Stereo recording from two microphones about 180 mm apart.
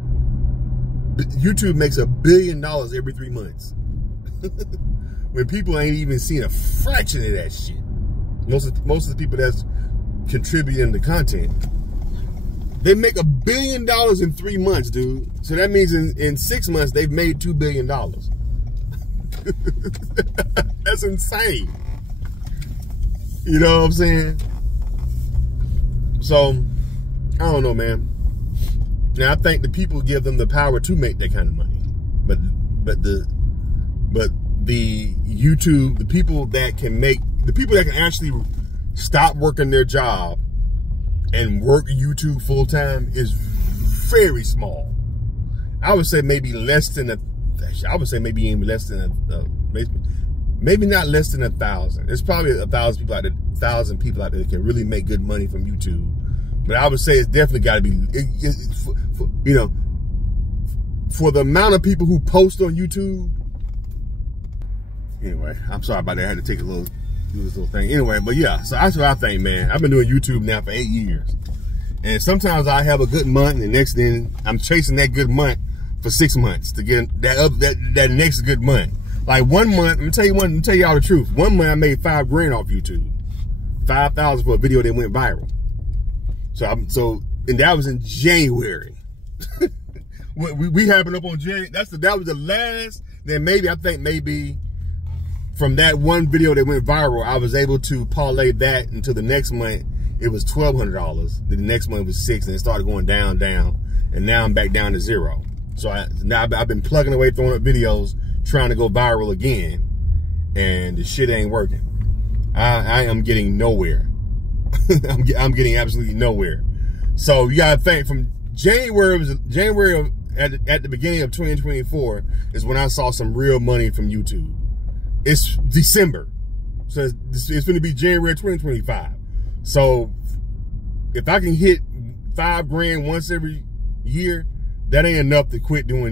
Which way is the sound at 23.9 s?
25° left (ahead or behind).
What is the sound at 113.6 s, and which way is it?
Speech, 25° left (ahead or behind).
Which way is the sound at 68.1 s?
20° left (ahead or behind).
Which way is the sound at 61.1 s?
25° left (ahead or behind).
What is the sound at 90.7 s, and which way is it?
A man's voice, 25° left (ahead or behind).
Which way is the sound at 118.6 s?
25° left (ahead or behind).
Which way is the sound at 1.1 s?
25° left (ahead or behind).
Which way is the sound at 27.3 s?
20° left (ahead or behind).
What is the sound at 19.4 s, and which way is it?
Speech, 25° left (ahead or behind).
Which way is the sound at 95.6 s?
25° left (ahead or behind).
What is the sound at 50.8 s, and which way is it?
Speech, 25° left (ahead or behind).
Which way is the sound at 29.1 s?
25° left (ahead or behind).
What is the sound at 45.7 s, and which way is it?
Speech, 25° left (ahead or behind).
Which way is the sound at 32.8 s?
25° left (ahead or behind).